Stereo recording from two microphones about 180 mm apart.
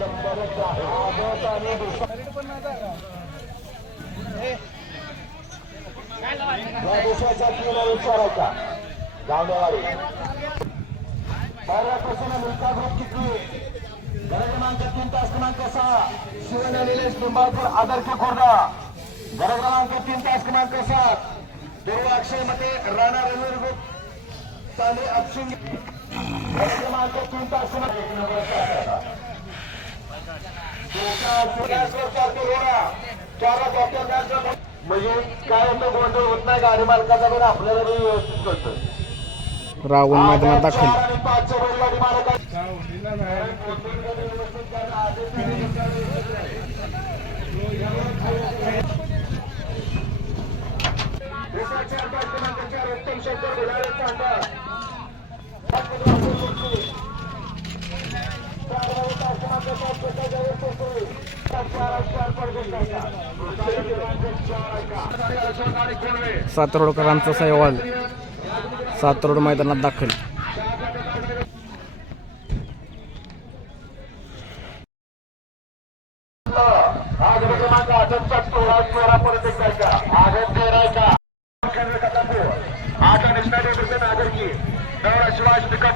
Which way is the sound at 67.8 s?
70° right (ahead or behind).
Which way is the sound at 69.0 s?
5° right (ahead or behind).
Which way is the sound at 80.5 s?
60° right (ahead or behind).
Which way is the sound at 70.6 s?
75° right (ahead or behind).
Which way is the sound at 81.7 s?
80° right.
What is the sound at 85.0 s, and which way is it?
Vehicle, 90° right.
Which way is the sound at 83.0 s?
90° right.